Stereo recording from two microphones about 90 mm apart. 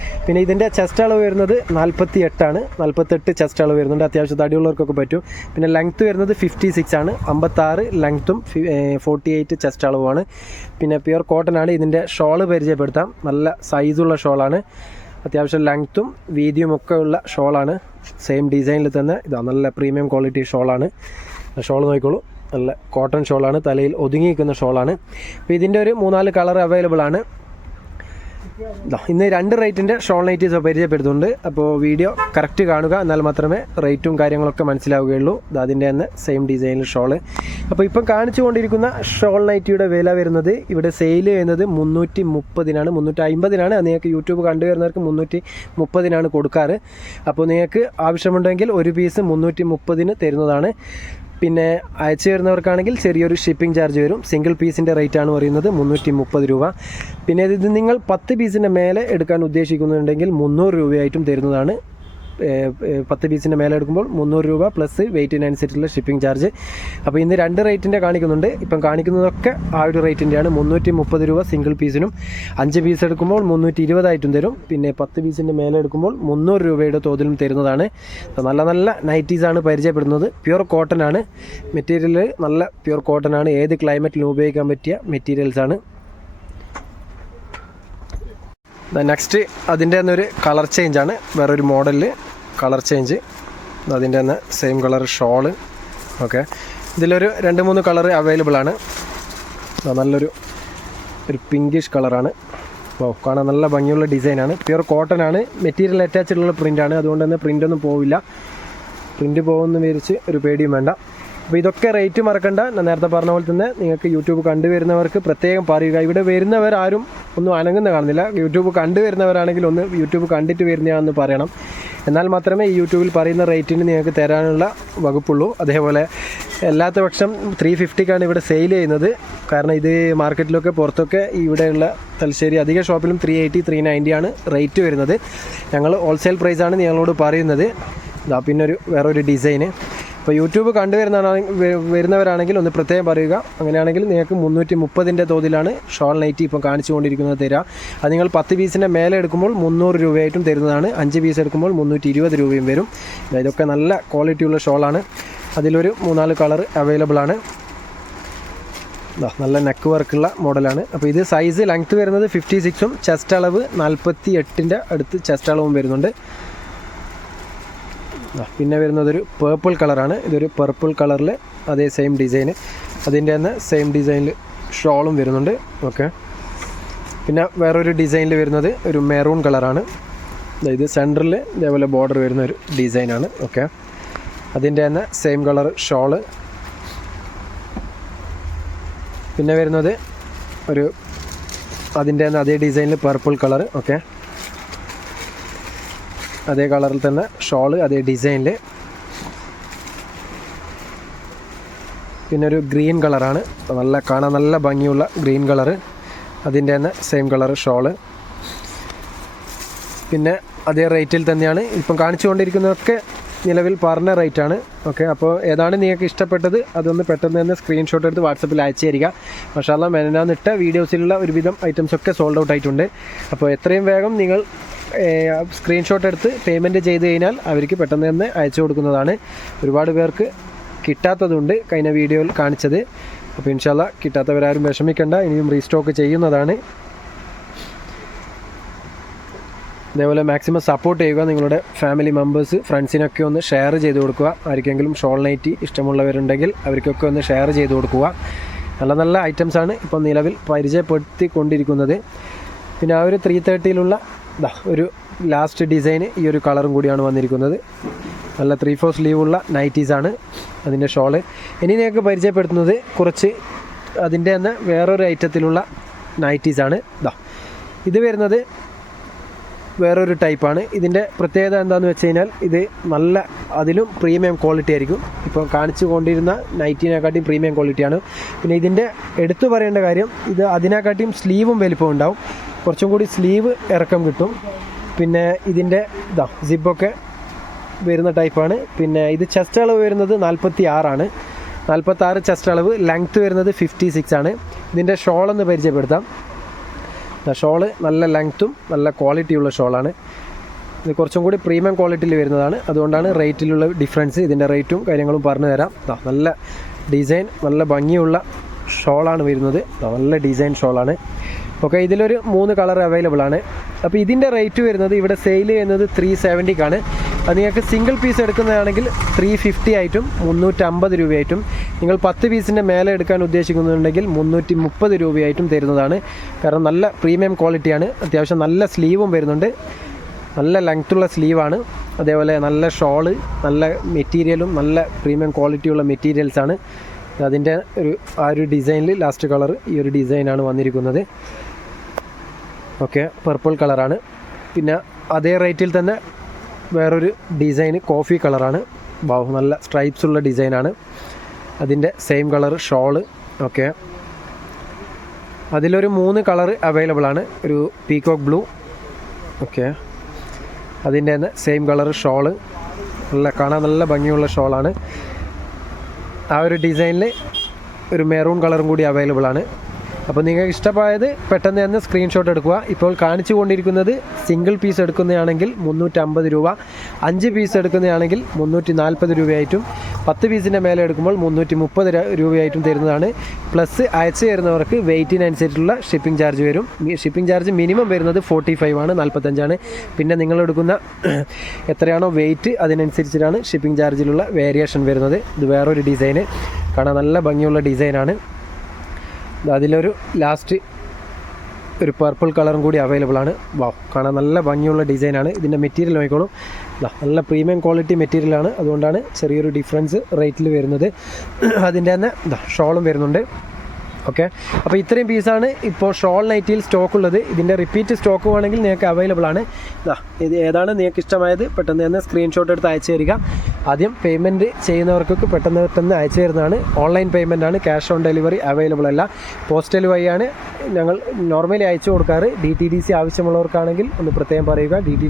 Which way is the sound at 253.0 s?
15° left (ahead or behind).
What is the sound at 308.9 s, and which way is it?
A man's voice, 15° right (ahead or behind).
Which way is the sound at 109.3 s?
10° right (ahead or behind).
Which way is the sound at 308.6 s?
30° right (ahead or behind).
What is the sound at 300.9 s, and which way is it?
Speech, 5° right (ahead or behind).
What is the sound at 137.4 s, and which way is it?
Speech, centre (ahead or behind).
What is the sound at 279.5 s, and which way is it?
Speech, 25° right (ahead or behind).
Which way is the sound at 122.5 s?
5° right (ahead or behind).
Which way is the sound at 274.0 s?
Centre (ahead or behind).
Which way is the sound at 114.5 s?
10° right (ahead or behind).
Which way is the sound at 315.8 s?
Centre (ahead or behind).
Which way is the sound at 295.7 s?
35° left (ahead or behind).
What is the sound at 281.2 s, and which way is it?
Speech, 5° left (ahead or behind).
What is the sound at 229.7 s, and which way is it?
Speech, centre (ahead or behind).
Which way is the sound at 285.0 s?
10° right (ahead or behind).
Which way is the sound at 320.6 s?
5° right (ahead or behind).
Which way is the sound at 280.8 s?
10° right (ahead or behind).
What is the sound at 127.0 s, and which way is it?
Speech, 15° right (ahead or behind).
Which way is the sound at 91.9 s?
5° left (ahead or behind).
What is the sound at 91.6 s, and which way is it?
Speech, 15° left (ahead or behind).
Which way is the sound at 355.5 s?
Centre (ahead or behind).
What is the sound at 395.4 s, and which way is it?
Speech, 15° left (ahead or behind).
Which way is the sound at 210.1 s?
10° left (ahead or behind).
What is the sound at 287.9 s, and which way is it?
Speech, 10° left (ahead or behind).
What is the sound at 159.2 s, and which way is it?
Speech, centre (ahead or behind).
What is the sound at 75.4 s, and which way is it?
Speech, 65° right (ahead or behind).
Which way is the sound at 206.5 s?
5° left (ahead or behind).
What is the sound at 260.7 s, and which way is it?
Speech, 10° left (ahead or behind).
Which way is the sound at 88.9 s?
Centre (ahead or behind).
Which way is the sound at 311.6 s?
5° right (ahead or behind).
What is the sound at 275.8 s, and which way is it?
Speech, centre (ahead or behind).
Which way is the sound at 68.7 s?
5° right (ahead or behind).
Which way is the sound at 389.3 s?
Centre (ahead or behind).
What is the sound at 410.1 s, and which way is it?
Speech, 20° left (ahead or behind).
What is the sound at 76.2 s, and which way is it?
Speech, 10° right (ahead or behind).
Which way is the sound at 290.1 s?
5° right (ahead or behind).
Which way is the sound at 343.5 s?
5° left (ahead or behind).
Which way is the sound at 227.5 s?
5° left (ahead or behind).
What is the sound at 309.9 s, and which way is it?
Speech, 30° right (ahead or behind).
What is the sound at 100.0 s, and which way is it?
Speech, 10° left (ahead or behind).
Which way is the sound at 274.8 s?
20° left (ahead or behind).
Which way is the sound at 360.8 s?
Centre (ahead or behind).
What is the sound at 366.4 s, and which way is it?
Speech, centre (ahead or behind).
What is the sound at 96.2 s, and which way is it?
Speech, 10° left (ahead or behind).